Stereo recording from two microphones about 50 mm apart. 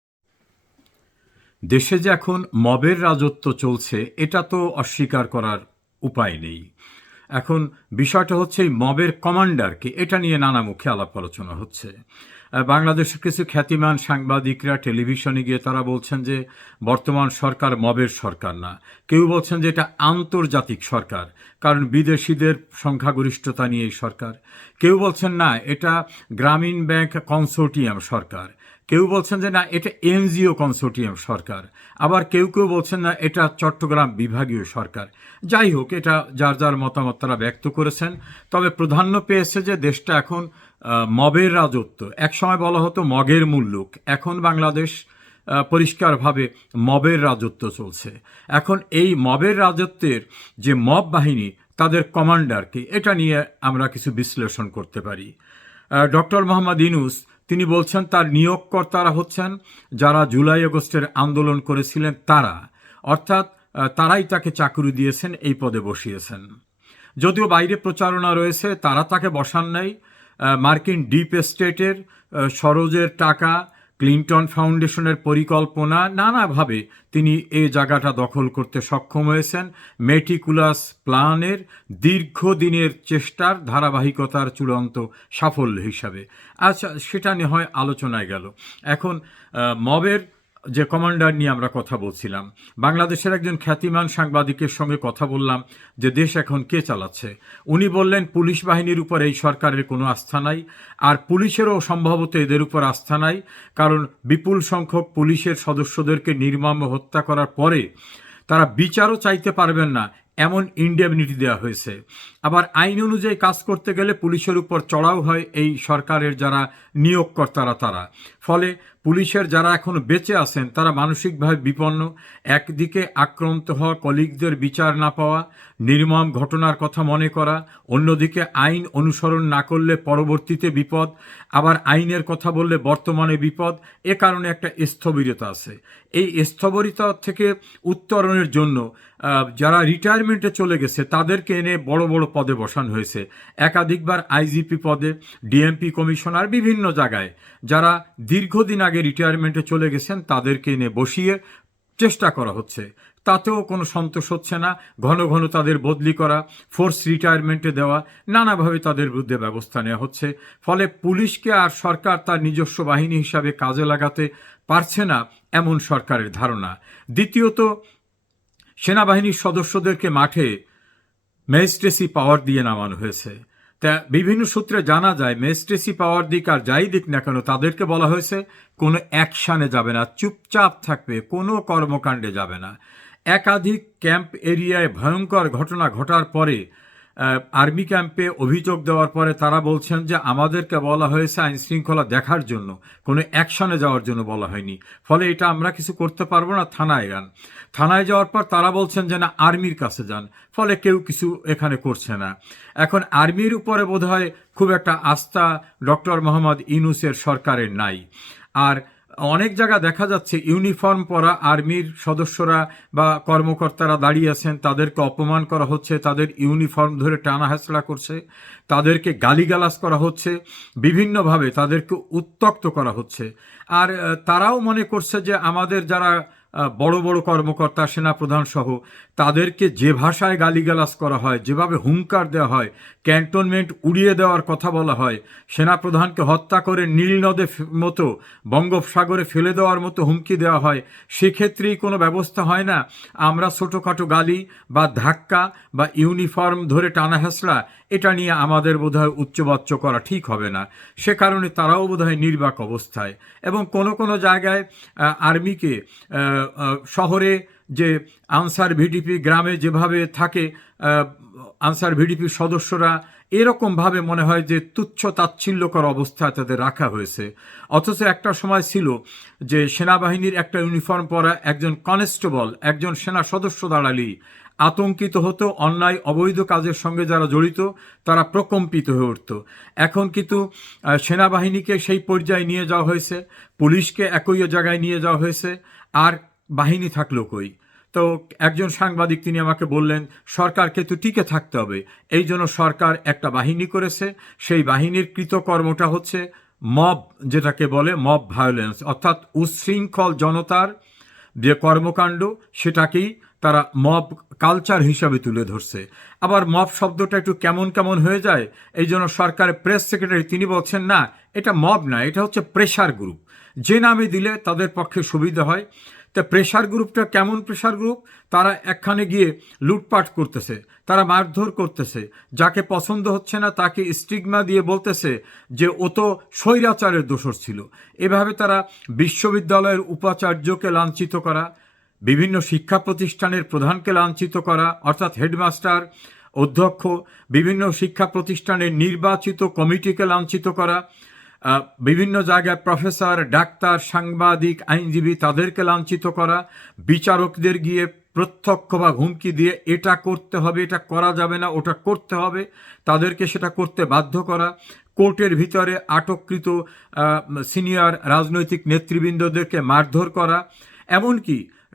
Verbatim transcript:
দেশে যে এখন মবের রাজত্ব চলছে এটা তো অস্বীকার করার উপায় নেই। এখন বিষয়টা হচ্ছে মবের কমান্ডারকে, এটা নিয়ে নানা মুখে আলাপ আলোচনা হচ্ছে। বাংলাদেশের কিছু খ্যাতিমান সাংবাদিকরা টেলিভিশনে গিয়ে তারা বলছেন যে বর্তমান সরকার মবের সরকার না, কেউ বলছেন যে এটা আন্তর্জাতিক সরকার, কারণ বিদেশিদের সংখ্যাগরিষ্ঠতা নিয়ে এই সরকার। কেউ বলছেন না এটা গ্রামীণ ব্যাংক কনসোর্টিয়াম সরকার, কেউ বলছেন যে না এটা এনজিও কনসোর্টিয়াম সরকার, আবার কেউ কেউ বলছেন না এটা চট্টগ্রাম বিভাগীয় সরকার। যাই হোক, এটা যার যার মতামত তারা ব্যক্ত করেছেন। তবে প্রাধান্য পেয়েছে যে দেশটা এখন মবের রাজত্ব। এক সময় বলা হতো মগের মুল্লুক, এখন বাংলাদেশ পরিষ্কারভাবে মবের রাজত্ব চলছে। এখন এই মবের রাজত্বের যে মব বাহিনী, তাদের কমান্ডারকে, এটা নিয়ে আমরা কিছু বিশ্লেষণ করতে পারি। ডক্টর মোহাম্মদ ইউনূস তিনি বলছেন তার নিয়োগকর্তারা হচ্ছেন যারা জুলাই আগস্টের আন্দোলন করেছিলেন তারা, অর্থাৎ তারাই তাকে চাকরি দিয়েছেন, এই পদে বসিয়েছেন। যদিও বাইরে প্রচারণা রয়েছে তারা তাকে বসান নাই, মার্কিন ডিপ স্টেটের সরোজের টাকা, ক্লিন্টন ফাউন্ডেশনের পরিকল্পনা, নানাভাবে তিনি এই জায়গাটা দখল করতে সক্ষম হয়েছেন। মেটিকুলাস প্ল্যানের দীর্ঘদিনের চেষ্টার ধারাবাহিকতার চূড়ান্ত সাফল্য হিসাবে। আচ্ছা, সেটা নিয়ে হয় আলোচনায় গেল। এখন মবের যে কমান্ডার নিয়ে আমরা কথা বলছিলাম, বাংলাদেশের একজন খ্যাতিমান সাংবাদিকের সঙ্গে কথা বললাম যে দেশ এখন কে চালাচ্ছে। উনি বললেন পুলিশ বাহিনীর উপর এই সরকারের কোনো আস্থা নাই, আর পুলিশেরও সম্ভবত এদের উপর আস্থা নাই, কারণ বিপুল সংখ্যক পুলিশের সদস্যদেরকে নির্মম হত্যা করার পরে তারা বিচারও চাইতে পারবেন না এমন ইন্ডেমনিটি দেওয়া হয়েছে। আবার আইন অনুযায়ী কাজ করতে গেলে পুলিশের উপর চড়াও হয় এই সরকারের যারা নিয়োগকর্তারা তারা। ফলে পুলিশের যারা এখন বেঁচে আছেন তারা মানসিকভাবে বিপন্ন। একদিকে আক্রান্ত হওয়া কলিগদের বিচার না পাওয়া, নির্মম ঘটনার কথা মনে করা, অন্যদিকে আইন অনুসরণ না করলে পরবর্তীতে বিপদ, আবার আইনের কথা বললে বর্তমানে বিপদ। এ কারণে একটা স্থবিরতা আছে। এই স্থবিরতা থেকে উত্তরণের জন্য যারা রিটায়ারমেন্টে চলে গেছে তাদেরকে এনে বড় বড় পদে বসানো হয়েছে। একাধিকবার আইজিপি পদে, ডিএমপি কমিশনার, বিভিন্ন জায়গায় যারা দীর্ঘদিন আগে রিটায়ারমেন্টে চলে গেছেন তাদেরকে এনে বসিয়ে চেষ্টা করা হচ্ছে। তাতেও কোনো সন্তোষ হচ্ছে না। ঘন ঘন তাদের বদলি করা, ফোর্স রিটায়ারমেন্টে দেওয়া, নানাভাবে তাদের বিরুদ্ধে ব্যবস্থা নেওয়া হচ্ছে। ফলে পুলিশকে আর সরকার তার নিজস্ব বাহিনী হিসাবে কাজে লাগাতে পারছে না, এমন সরকারের ধারণা। দ্বিতীয়ত, সেনাবাহিনীর সদস্যদেরকে মাঠে ম্যাজিস্ট্রেসি পাওয়ার দিয়ে নামানো হয়েছে। তা বিভিন্ন সূত্রে জানা যায় ম্যাজিস্ট্রেসি পাওয়ার দিক আর যাই দিক না কেন, তাদেরকে বলা হয়েছে কোনো অ্যাকশানে যাবে না, চুপচাপ থাকবে, কোনো কর্মকাণ্ডে যাবে না। একাধিক ক্যাম্প এরিয়ায় ভয়ঙ্কর ঘটনা ঘটার পরে, আর্মি ক্যাম্পে অভিযোগ দেওয়ার পরে তারা বলছেন যে আমাদেরকে বলা হয়েছে আইন শৃঙ্খলা দেখার জন্য, কোনো অ্যাকশনে যাওয়ার জন্য বলা হয়নি। ফলে এটা আমরা কিছু করতে পারবো না, থানায় যান। থানায় যাওয়ার পর তারা বলছেন যে না, আর্মির কাছে যান। ফলে কেউ কিছু এখানে করছে না। এখন আর্মির উপরে বোধহয় খুব একটা আস্থা ডক্টর মোহাম্মদ ইউনূসের সরকারের নাই। আর অনেক জায়গা দেখা যাচ্ছে ইউনিফর্ম পরা আর্মির সদস্যরা বা কর্মকর্তারা দাঁড়িয়ে আছেন, তাদেরকে অপমান করা হচ্ছে, তাদের ইউনিফর্ম ধরে টানা হেঁচড়া করছে, তাদেরকে গালিগালাজ করা হচ্ছে, বিভিন্নভাবে তাদেরকে উত্ত্যক্ত করা হচ্ছে। আর তারাও মনে করছে যে আমাদের যারা বড় বড় কর্মকর্তা সেনাপ্রধান সহ তাদেরকে যে ভাষায় গালিগালাজ করা হয়, যেভাবে হুঙ্কার দেওয়া হয়, ক্যান্টনমেন্ট উড়িয়ে দেওয়ার কথা বলা হয়, সেনাপ্রধানকে হত্যা করে নীল নদের মতো বঙ্গোপসাগরে ফেলে দেওয়ার মতো হুমকি দেওয়া হয়, সেক্ষেত্রেই কোনো ব্যবস্থা হয় না। আমরা ছোটোখাটো গালি বা ধাক্কা বা ইউনিফর্ম ধরে টানা হেঁচড়া এটা নিয়ে আমাদের বোধহয় উচ্চবাচ্য করা ঠিক হবে না। সে কারণে তারাও বোধহয় নির্বাক অবস্থায়। এবং কোনো কোনো জায়গায় আর্মিকে শহরে যে আনসার ভিডিপি, গ্রামে যেভাবে থাকে আনসার ভিডিপির সদস্যরা, এরকমভাবে মনে হয় যে তুচ্ছ তাচ্ছিল্যকর অবস্থায় তাদের রাখা হয়েছে। অথচ একটা সময় ছিল যে সেনাবাহিনীর একটা ইউনিফর্ম পরা একজন কনস্টেবল, একজন সেনা সদস্য দাঁড়ালেই আতঙ্কিত হতো, অন্যায় অবৈধ কাজের সঙ্গে যারা জড়িত তারা প্রকম্পিত হয়ে উঠত। এখন কিন্তু সেনাবাহিনীকে সেই পর্যায়ে নিয়ে যাওয়া হয়েছে, পুলিশকে একই জায়গায় নিয়ে যাওয়া হয়েছে, আর বাহিনী থাকলো কই? তো একজন সাংবাদিক তিনি আমাকে বললেন সরকারকে তো টিকে থাকতে হবে, এই জন্য সরকার একটা বাহিনী করেছে। সেই বাহিনীর কৃতকর্মটা হচ্ছে মব, যেটাকে বলে মব ভায়োলেন্স, অর্থাৎ উচ্ছৃঙ্খল জনতার যে কর্মকাণ্ড সেটাকেই তারা মব কালচার হিসাবে তুলে ধরছে। আবার মব শব্দটা একটু কেমন কেমন হয়ে যায়, এই জন্য সরকারের প্রেস সেক্রেটারি তিনি বলছেন না, এটা মব না, এটা হচ্ছে প্রেশার গ্রুপ, যে নামে দিলে তাদের পক্ষে সুবিধা হয়। তা প্রেশার গ্রুপটা কেমন প্রেশার গ্রুপ? তারা একখানে গিয়ে লুটপাট করতেছে, তারা মারধর করতেছে, যাকে পছন্দ হচ্ছে না তাকে স্টিগমা দিয়ে বলতেছে যে ও তো স্বৈরাচারের দোষর ছিল। এভাবে তারা বিশ্ববিদ্যালয়ের উপাচার্যকে লাঞ্ছিত করা, বিভিন্ন শিক্ষা প্রতিষ্ঠানের প্রধানকে লাঞ্ছিত করা, অর্থাৎ হেডমাস্টার, অধ্যক্ষ, বিভিন্ন শিক্ষা প্রতিষ্ঠানের নির্বাচিত কমিটিকে লাঞ্ছিত করা, বিভিন্ন জায়গায় প্রফেসর, ডাক্তার, সাংবাদিক, আইনজীবী তাদেরকে লাঞ্ছিত করা, বিচারকদের গিয়ে প্রত্যক্ষ বা হুমকি দিয়ে এটা করতে হবে, এটা করা যাবে না, ওটা করতে হবে, তাদেরকে সেটা করতে বাধ্য করা, কোর্টের ভিতরে আটককৃত সিনিয়র রাজনৈতিক নেতৃবৃন্দদেরকে মারধর করা, এমনকি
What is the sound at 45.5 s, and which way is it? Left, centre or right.
Speech, left.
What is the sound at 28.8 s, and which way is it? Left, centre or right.
Speech, left.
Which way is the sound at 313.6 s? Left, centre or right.
Left.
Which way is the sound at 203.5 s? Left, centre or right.
Left.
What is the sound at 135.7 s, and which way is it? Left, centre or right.
Speech, left.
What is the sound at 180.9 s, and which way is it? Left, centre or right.
Speech, left.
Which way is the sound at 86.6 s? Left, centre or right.
Left.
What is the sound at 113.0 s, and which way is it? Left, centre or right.
Speech, left.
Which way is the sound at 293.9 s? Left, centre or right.
Left.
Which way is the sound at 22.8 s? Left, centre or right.
Left.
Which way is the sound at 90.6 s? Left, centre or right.
Left.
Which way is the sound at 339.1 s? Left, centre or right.
Left.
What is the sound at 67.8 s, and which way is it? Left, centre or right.
Speech, left.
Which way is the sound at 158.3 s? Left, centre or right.
Left.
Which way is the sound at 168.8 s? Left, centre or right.
Left.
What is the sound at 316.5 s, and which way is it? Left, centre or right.
Speech, left.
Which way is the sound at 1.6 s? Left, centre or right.
Left.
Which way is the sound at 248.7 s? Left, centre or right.
Left.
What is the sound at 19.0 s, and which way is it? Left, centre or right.
Speech, left.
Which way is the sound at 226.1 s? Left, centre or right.
Left.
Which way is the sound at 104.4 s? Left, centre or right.
Left.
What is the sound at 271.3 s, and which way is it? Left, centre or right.
Speech, left.